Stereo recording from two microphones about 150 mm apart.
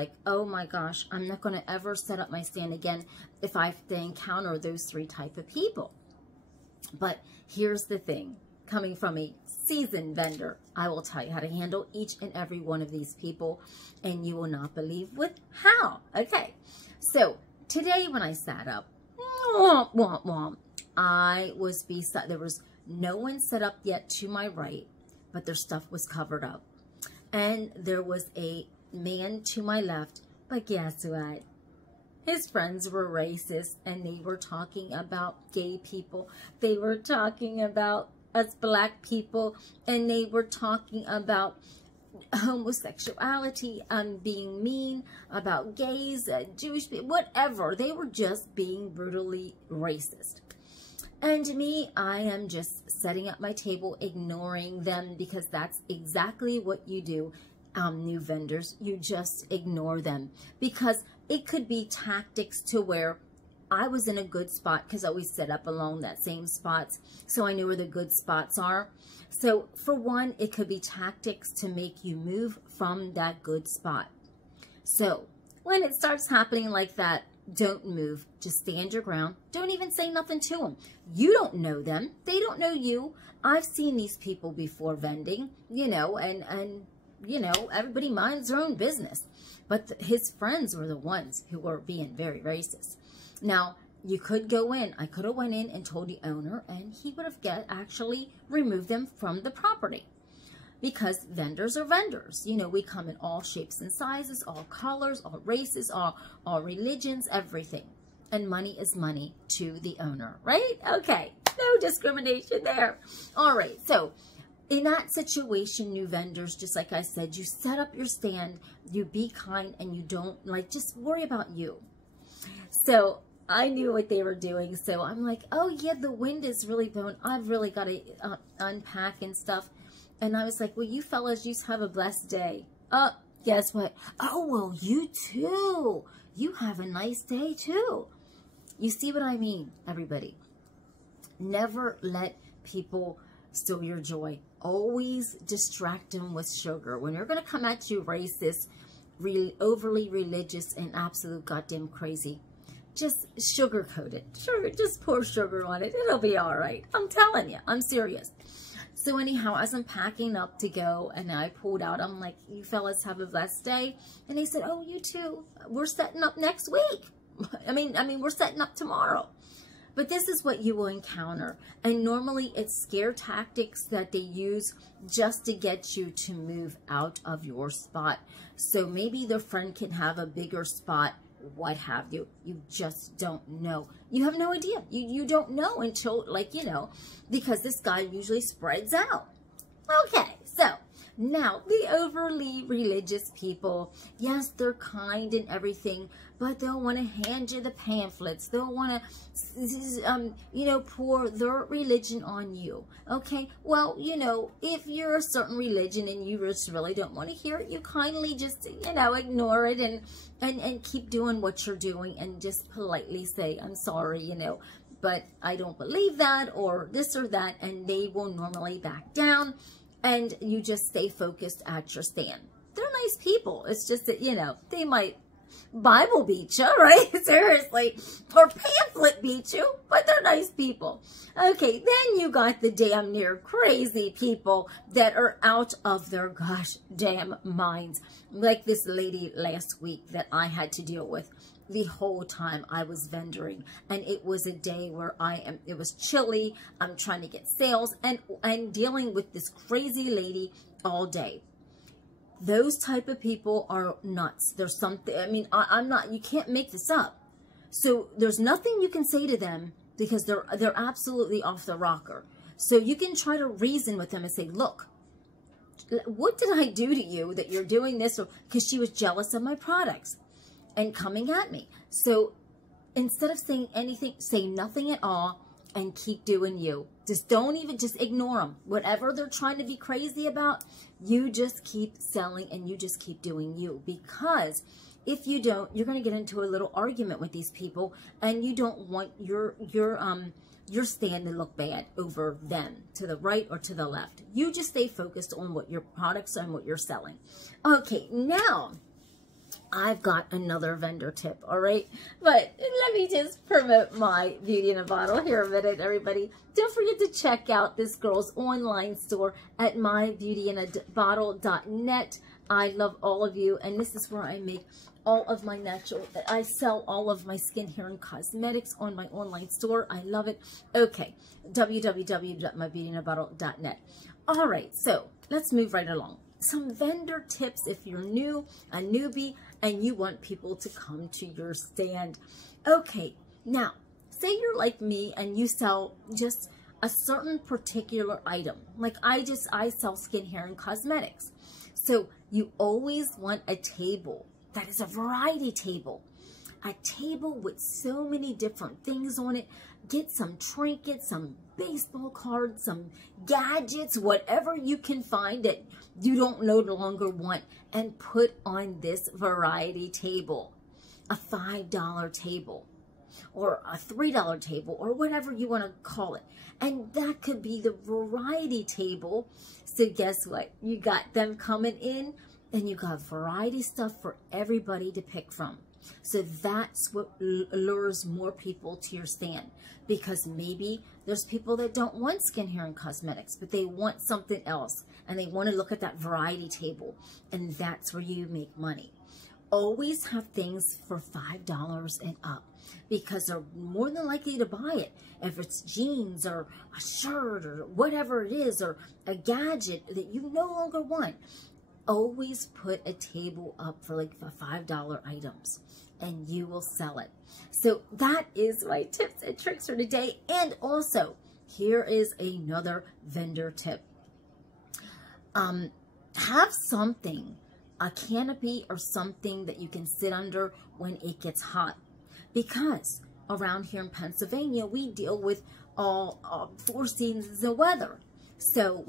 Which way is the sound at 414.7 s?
25° left (ahead or behind).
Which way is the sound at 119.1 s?
20° left (ahead or behind).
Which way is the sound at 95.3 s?
25° left (ahead or behind).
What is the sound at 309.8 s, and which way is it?
A woman's voice, 20° left (ahead or behind).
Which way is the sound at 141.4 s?
25° left (ahead or behind).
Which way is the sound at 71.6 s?
25° left (ahead or behind).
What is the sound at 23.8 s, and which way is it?
A woman's voice, 20° left (ahead or behind).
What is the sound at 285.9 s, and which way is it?
A woman's voice, 20° left (ahead or behind).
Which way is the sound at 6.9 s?
25° left (ahead or behind).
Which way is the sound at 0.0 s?
20° left (ahead or behind).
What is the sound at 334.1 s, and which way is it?
A woman's voice, 20° left (ahead or behind).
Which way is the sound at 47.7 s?
20° left (ahead or behind).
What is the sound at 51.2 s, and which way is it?
A woman's voice, 25° left (ahead or behind).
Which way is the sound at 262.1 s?
20° left (ahead or behind).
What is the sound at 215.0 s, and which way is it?
A woman's voice, 20° left (ahead or behind).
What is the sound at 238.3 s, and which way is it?
Speech, 20° left (ahead or behind).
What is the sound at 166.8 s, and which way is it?
A woman's voice, 20° left (ahead or behind).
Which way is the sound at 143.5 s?
25° left (ahead or behind).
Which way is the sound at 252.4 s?
20° left (ahead or behind).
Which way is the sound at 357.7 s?
25° left (ahead or behind).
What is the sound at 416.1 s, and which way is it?
A woman's voice, 25° left (ahead or behind).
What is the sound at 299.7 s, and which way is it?
A woman's voice, 25° left (ahead or behind).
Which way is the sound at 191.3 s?
25° left (ahead or behind).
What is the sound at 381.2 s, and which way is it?
A woman's voice, 20° left (ahead or behind).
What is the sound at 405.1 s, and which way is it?
A woman's voice, 20° left (ahead or behind).